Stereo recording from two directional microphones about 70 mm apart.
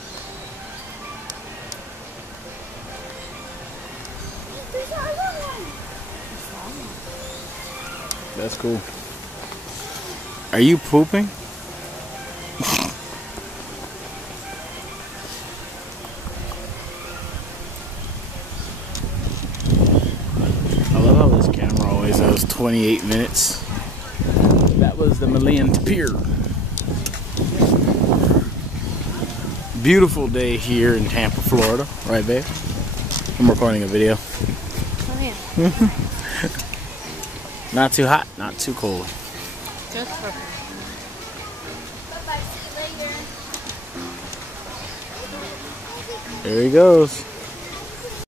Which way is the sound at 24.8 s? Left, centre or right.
Left.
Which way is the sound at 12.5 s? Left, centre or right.
Centre.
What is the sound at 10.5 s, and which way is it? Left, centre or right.
Speech, centre.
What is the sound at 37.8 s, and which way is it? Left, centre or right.
Speech, centre.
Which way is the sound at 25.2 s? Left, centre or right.
Left.